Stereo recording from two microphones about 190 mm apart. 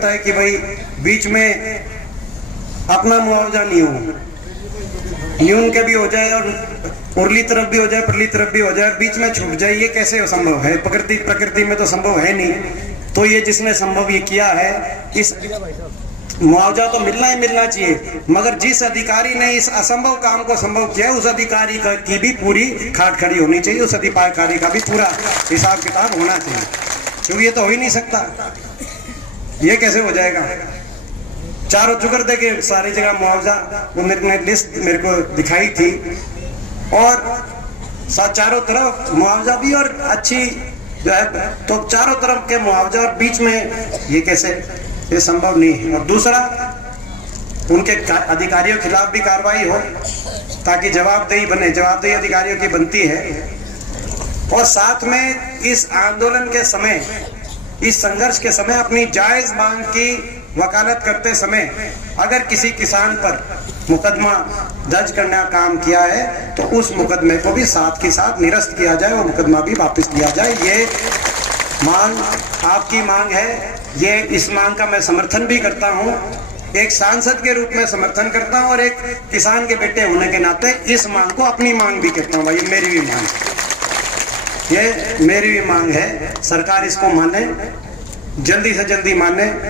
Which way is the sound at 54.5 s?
55° left (ahead or behind).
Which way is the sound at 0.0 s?
55° left (ahead or behind).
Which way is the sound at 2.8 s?
50° left (ahead or behind).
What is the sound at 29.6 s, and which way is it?
A man's voice, 50° left (ahead or behind).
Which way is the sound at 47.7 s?
50° left (ahead or behind).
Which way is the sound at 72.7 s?
50° left (ahead or behind).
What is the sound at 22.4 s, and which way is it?
A man's voice, 55° left (ahead or behind).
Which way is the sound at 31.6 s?
50° left (ahead or behind).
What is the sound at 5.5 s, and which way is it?
A man's voice, 55° left (ahead or behind).